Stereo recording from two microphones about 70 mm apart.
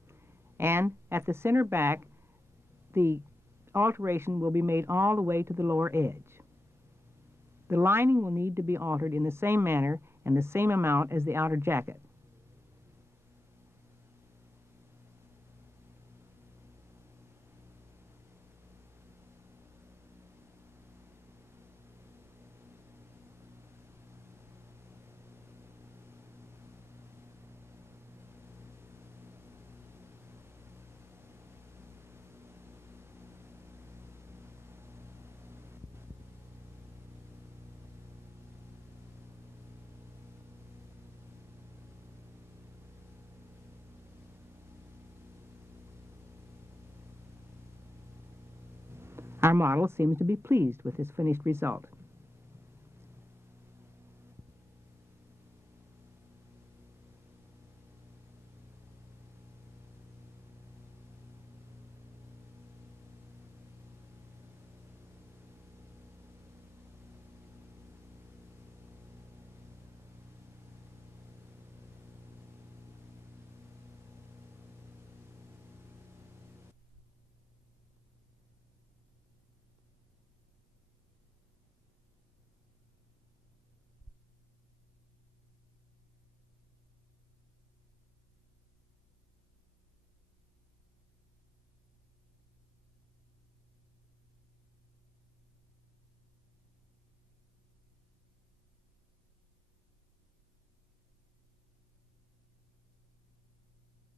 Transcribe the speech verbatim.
And at the center back, the alteration will be made all the way to the lower edge. The lining will need to be altered in the same manner and the same amount as the outer jacket. Our model seems to be pleased with this finished result.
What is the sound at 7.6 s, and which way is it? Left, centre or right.
Speech, right.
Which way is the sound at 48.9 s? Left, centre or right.
Right.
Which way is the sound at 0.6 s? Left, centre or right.
Right.